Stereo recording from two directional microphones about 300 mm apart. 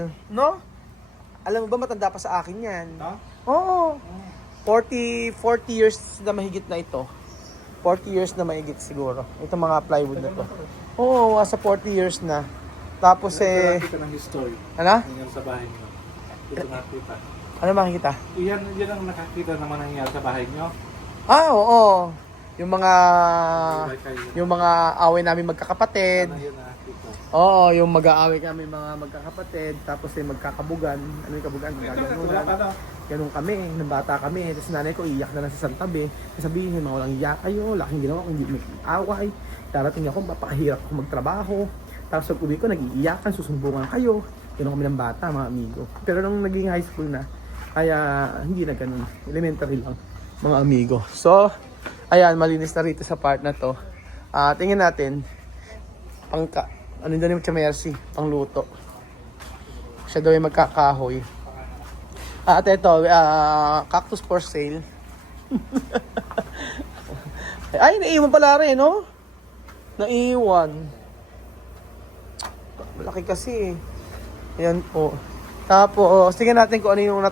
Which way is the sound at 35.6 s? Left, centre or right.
Centre.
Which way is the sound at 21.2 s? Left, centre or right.
Centre.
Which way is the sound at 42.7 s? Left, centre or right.
Centre.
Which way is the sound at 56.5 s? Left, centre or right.
Centre.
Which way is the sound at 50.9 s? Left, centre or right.
Right.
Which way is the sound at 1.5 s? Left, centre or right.
Centre.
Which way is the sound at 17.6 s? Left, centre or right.
Centre.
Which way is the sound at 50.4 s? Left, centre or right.
Right.